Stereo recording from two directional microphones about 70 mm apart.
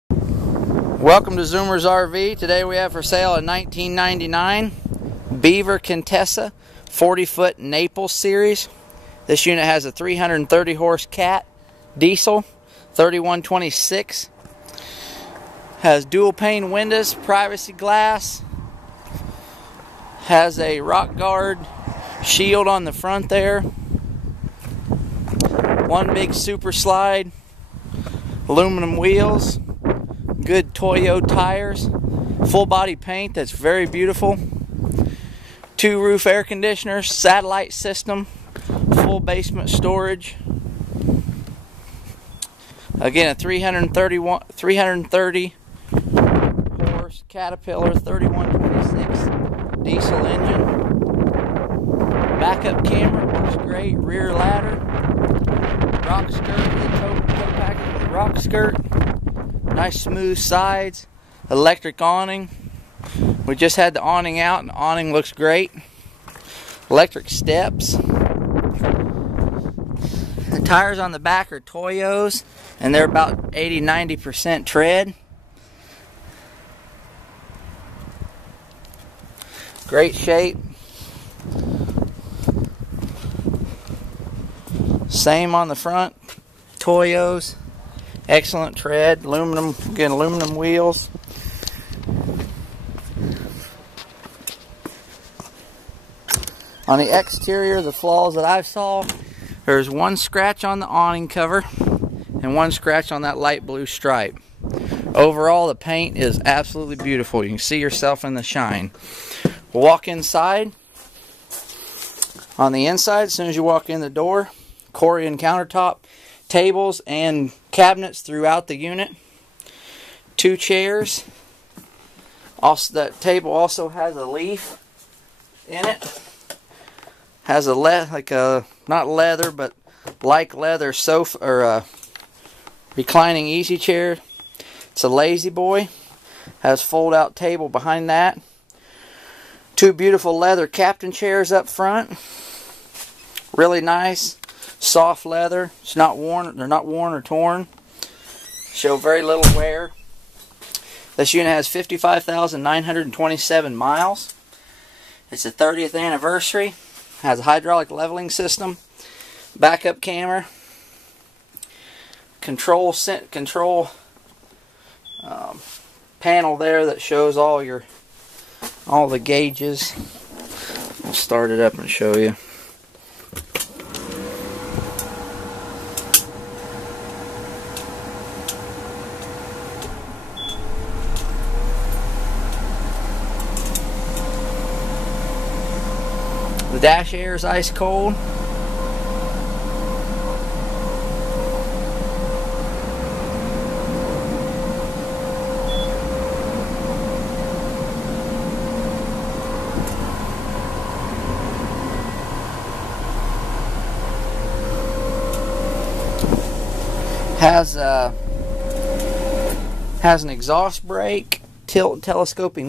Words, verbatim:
Welcome to Zoomers R V. Today we have for sale a nineteen ninety-nine Beaver Contessa forty foot Naples series. This unit has a three hundred thirty horse cat diesel, thirty-one twenty-six. Has dual pane windows, privacy glass. Has a rock guard shield on the front there. One big super slide. Aluminum wheels. Good Toyo tires, full body paint that's very beautiful, two roof air conditioners, satellite system, full basement storage. Again, a three hundred thirty horse Caterpillar thirty-one twenty-six diesel engine. Backup camera works great, rear ladder, rock skirt, the tow, tow package with rock skirt. Nice smooth sides, electric awning. We just had the awning out and the awning looks great. Electric steps. The tires on the back are Toyos and they're about eighty to ninety percent tread. Great shape. Same on the front, Toyos. Excellent tread, aluminum, again, aluminum wheels. On the exterior, the flaws that I saw, there's one scratch on the awning cover and one scratch on that light blue stripe. Overall, the paint is absolutely beautiful. You can see yourself in the shine. We'll walk inside. On the inside, as soon as you walk in the door, Corian countertop, tables and cabinets throughout the unit. Two chairs. Also, that table also has a leaf in it. Has a le like a not leather but like leather sofa or a reclining easy chair. It's a lazy boy. Has fold out table behind that. Two beautiful leather captain chairs up front. Really nice. Soft leather. It's not worn. They're not worn or torn. Show very little wear. This unit has fifty-five thousand nine hundred twenty-seven miles. It's the thirtieth anniversary. Has a hydraulic leveling system. Backup camera. Control control um, panel there that shows all your all the gauges. I'll start it up and show you. The dash air is ice cold. Has uh, has an exhaust brake, tilt telescoping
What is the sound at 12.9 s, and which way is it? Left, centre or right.
Speech, centre.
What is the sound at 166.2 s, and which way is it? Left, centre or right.
Speech, centre.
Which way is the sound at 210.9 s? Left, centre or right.
Centre.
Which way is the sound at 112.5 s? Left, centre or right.
Centre.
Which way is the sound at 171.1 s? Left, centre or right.
Centre.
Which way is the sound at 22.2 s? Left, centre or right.
Centre.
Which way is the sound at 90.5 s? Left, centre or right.
Right.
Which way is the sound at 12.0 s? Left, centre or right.
Centre.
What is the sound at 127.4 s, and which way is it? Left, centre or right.
Speech, centre.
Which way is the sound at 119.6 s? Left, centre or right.
Centre.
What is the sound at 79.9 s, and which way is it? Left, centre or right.
Speech, centre.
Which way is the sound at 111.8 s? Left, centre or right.
Right.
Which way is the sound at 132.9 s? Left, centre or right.
Centre.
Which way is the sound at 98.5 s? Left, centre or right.
Right.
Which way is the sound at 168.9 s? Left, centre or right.
Centre.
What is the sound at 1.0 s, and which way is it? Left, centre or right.
Speech, centre.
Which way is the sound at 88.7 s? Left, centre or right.
Centre.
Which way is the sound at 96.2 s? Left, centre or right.
Right.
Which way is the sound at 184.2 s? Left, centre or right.
Centre.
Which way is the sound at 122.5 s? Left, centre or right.
Centre.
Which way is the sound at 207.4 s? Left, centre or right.
Centre.